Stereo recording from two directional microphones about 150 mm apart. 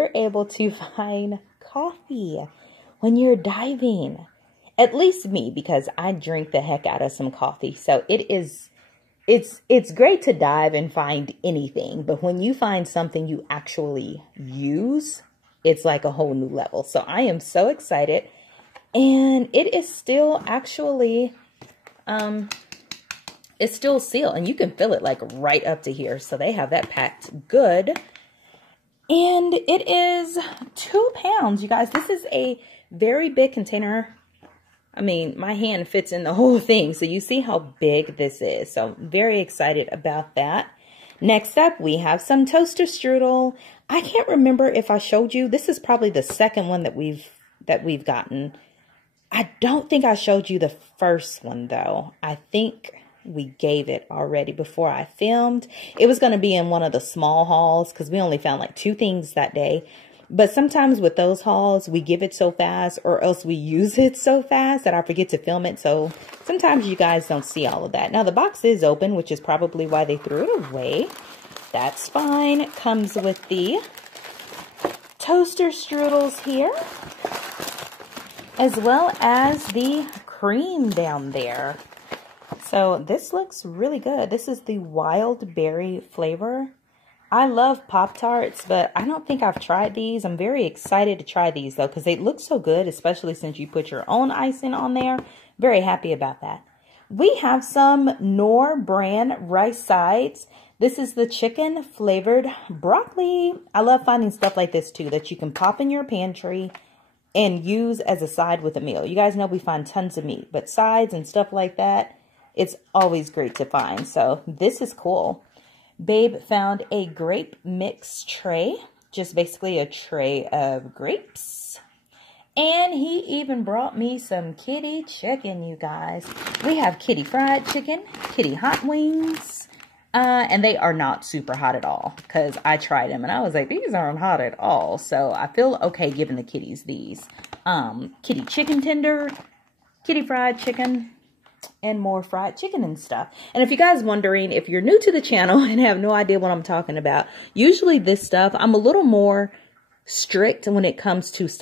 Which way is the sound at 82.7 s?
45° left (ahead or behind).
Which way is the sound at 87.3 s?
45° left (ahead or behind).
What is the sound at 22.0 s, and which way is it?
Speech, 30° left (ahead or behind).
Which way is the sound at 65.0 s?
50° left (ahead or behind).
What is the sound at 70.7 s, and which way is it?
Speech, 45° left (ahead or behind).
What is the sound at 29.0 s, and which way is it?
Speech, 40° left (ahead or behind).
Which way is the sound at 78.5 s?
45° left (ahead or behind).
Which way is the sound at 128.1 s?
5° left (ahead or behind).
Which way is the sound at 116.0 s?
30° left (ahead or behind).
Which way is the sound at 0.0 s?
30° left (ahead or behind).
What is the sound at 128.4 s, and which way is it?
Speech, 25° left (ahead or behind).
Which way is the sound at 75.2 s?
45° left (ahead or behind).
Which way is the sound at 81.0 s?
30° left (ahead or behind).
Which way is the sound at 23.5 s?
35° left (ahead or behind).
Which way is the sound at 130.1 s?
30° left (ahead or behind).